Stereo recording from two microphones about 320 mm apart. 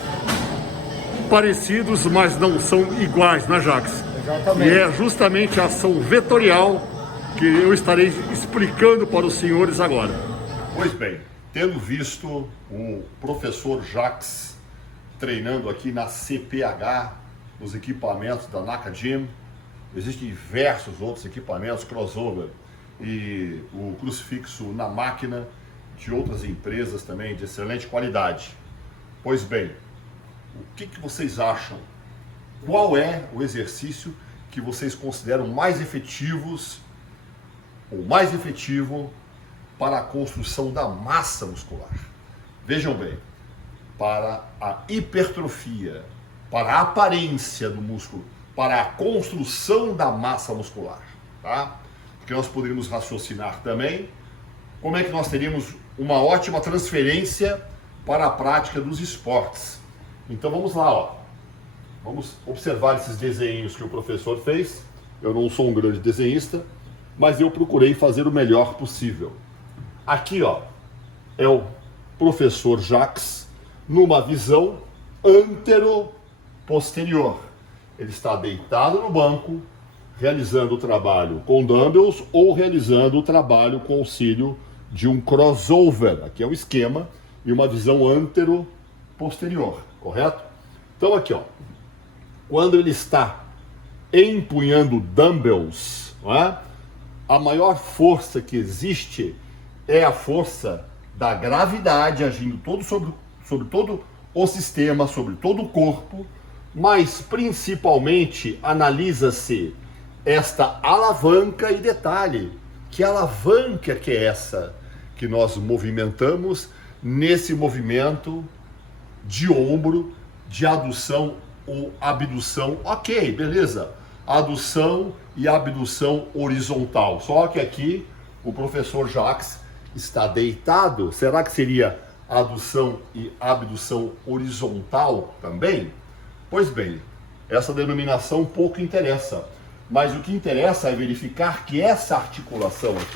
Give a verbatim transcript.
parecidos, mas não são iguais, né, Jacques? Exatamente. E é justamente a ação vetorial que eu estarei explicando para os senhores agora. Pois bem, tendo visto o professor Jacques treinando aqui na C P H, os equipamentos da Naka Gym, existem diversos outros equipamentos, crossover e o crucifixo na máquina de outras empresas também de excelente qualidade. Pois bem, o que, que vocês acham? Qual é o exercício que vocês consideram mais efetivos ou mais efetivo para a construção da massa muscular? Vejam bem, para a hipertrofia, para a aparência do músculo, para a construção da massa muscular, tá? Porque nós poderíamos raciocinar também como é que nós teríamos uma ótima transferência para a prática dos esportes. Então vamos lá, ó. Vamos observar esses desenhos que o professor fez. Eu não sou um grande desenhista, mas eu procurei fazer o melhor possível. Aqui, ó, é o professor Jacques numa visão antero-posterior. Ele está deitado no banco, realizando o trabalho com dumbbells ou realizando o trabalho com auxílio de um crossover. Aqui é o esquema e uma visão antero-posterior, correto? Então aqui, ó, quando ele está empunhando dumbbells, não é? A maior força que existe é a força da gravidade agindo todo sobre, sobre todo o sistema, sobre todo o corpo, mas principalmente analisa-se esta alavanca e detalhe, que alavanca que é essa que nós movimentamos nesse movimento de ombro, de adução ou abdução. Ok, beleza. Adução e abdução horizontal. Só que aqui o professor Jacques está deitado. Será que seria adução e abdução horizontal também? Pois bem, essa denominação pouco interessa. Mas o que interessa é verificar que essa articulação aqui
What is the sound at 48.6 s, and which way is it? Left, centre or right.
A man's voice, centre.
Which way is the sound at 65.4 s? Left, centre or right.
Centre.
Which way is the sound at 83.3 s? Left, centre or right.
Centre.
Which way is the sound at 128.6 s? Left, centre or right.
Centre.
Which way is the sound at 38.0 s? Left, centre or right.
Centre.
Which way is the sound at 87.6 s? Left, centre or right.
Centre.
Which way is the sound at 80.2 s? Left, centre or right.
Centre.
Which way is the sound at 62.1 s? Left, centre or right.
Centre.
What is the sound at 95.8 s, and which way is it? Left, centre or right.
Speech, centre.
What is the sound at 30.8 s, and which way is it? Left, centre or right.
Speech, centre.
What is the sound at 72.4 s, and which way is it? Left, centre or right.
Speech, centre.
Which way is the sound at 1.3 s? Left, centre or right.
Centre.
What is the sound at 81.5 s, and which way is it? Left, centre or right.
Speech, centre.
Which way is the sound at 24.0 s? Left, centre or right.
Centre.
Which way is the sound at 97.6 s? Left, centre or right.
Centre.